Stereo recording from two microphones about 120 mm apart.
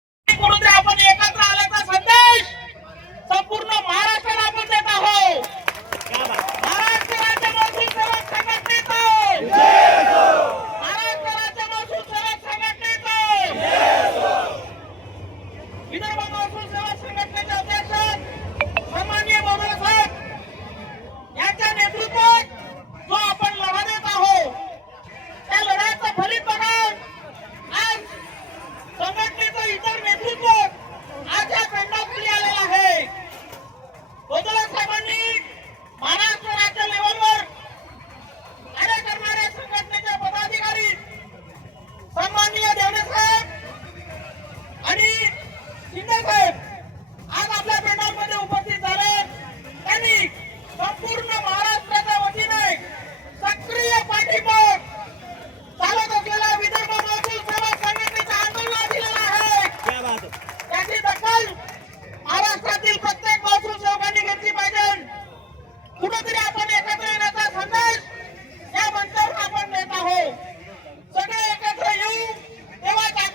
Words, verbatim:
म्हणून आपण एकत्र आल्याचा संदेश संपूर्ण महाराष्ट्राला आपण देत आहोत. महाराष्ट्र राज्य महसूल सेवक संघटनेचा महाराष्ट्र राज्य महसूल सेवक संघटनेचा विदर्भ महसूल सेवक संघटनेचे अध्यक्ष सन्माननीय मोदक साहेब यांच्या नेतृत्वात जो आपण लढा देत आहोत त्या लढ्याचं फलित बघा. आज संघटनेचं इतर नेतृत्व आज या खंडाखाली आलेलं आहे. मोदक साहेबांनी महाराष्ट्र राज्य लेवलवर कार्य करणाऱ्या संघटनेचे पदाधिकारी सन्माननीय देवणे साहेब आणि शिंदे साहेब आज आपल्या पॅनलमध्ये उपस्थित झाले. त्यांनी संपूर्ण महाराष्ट्राच्या वतीने सक्रिय पाठिंबा चालत असलेल्या विदर्भ महसूल सेवक संघटनेच्या आंदोलनाला दिलेला आहे. त्याची दखल महाराष्ट्रातील प्रत्येक महसूल सेवकांनी घेतली पाहिजे. कुठेतरी आपण एकत्र येण्याचा संदेश या मंचावर आपण देत आहोत. सगळे एकत्र येऊ तेव्हा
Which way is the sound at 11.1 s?
30° left (ahead or behind).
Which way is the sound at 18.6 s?
Centre (ahead or behind).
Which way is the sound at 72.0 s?
20° left (ahead or behind).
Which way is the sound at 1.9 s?
Centre (ahead or behind).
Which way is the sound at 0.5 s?
15° left (ahead or behind).